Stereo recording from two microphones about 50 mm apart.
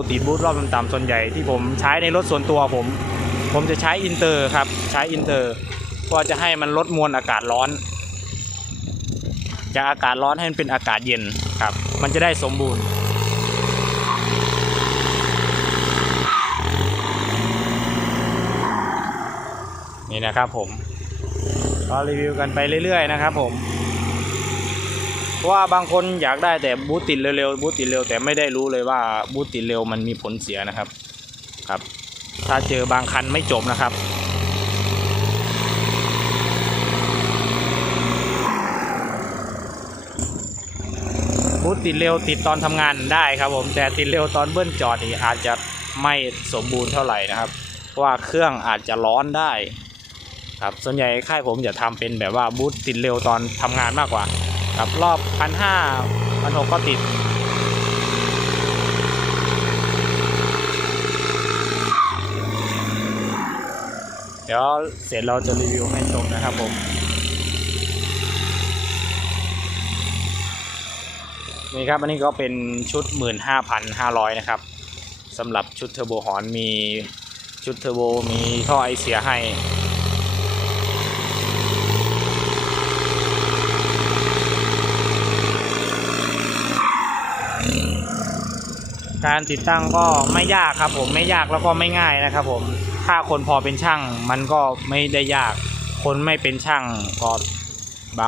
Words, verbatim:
ติดบูทรอบต่ำๆส่วนใหญ่ที่ผมใช้ในรถส่วนตัวผมผมจะใช้อินเตอร์ครับใช้อินเตอร์เพื่อจะให้มันลดมวลอากาศร้อนจากอากาศร้อนให้มันเป็นอากาศเย็นครับมันจะได้สมบูรณ์นี่นะครับผมก็รีวิวกันไปเรื่อยๆนะครับผมเพราะว่าบางคนอยากได้แต่บูทติดเร็วๆบูทติดเร็วแต่ไม่ได้รู้เลยว่าบูทติดเร็วมันมีผลเสียนะครับครับถ้าเจอบางคันไม่จบนะครับบูทติดเร็วติดตอนทำงานได้ครับผมแต่ติดเร็วตอนเบิ้ลจอดนี่อาจจะไม่สมบูรณ์เท่าไหร่นะครับเพราะว่าเครื่องอาจจะร้อนได้ครับส่วนใหญ่ค่ายผมจะทำเป็นแบบว่าบูทติดเร็วตอนทำงานมากกว่าครับรอบพันห้าพันหกก็ติดเดี๋ยวเสร็จเราจะรีวิวให้ชมนะครับผมนี่ครับอันนี้ก็เป็นชุด หนึ่งหมื่นห้าพันห้าร้อย นะครับสำหรับชุดเทอร์โบฮอนมีชุดเทอร์โบมีท่อไอเสียให้การติดตั้งก็ไม่ยากครับผมไม่ยากแล้วก็ไม่ง่ายนะครับผมถ้าคนพอเป็นช่างมันก็ไม่ได้ยากคนไม่เป็นช่างก็บาง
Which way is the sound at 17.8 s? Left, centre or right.
Right.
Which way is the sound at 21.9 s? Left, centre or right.
Right.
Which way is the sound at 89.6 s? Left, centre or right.
Right.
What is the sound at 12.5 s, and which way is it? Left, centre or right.
Speech, centre.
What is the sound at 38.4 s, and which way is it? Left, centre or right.
Vehicle, centre.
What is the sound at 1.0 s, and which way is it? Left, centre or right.
Speech, right.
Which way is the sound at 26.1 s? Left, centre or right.
Right.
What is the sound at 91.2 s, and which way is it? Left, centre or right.
Speech, right.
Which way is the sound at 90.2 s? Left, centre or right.
Right.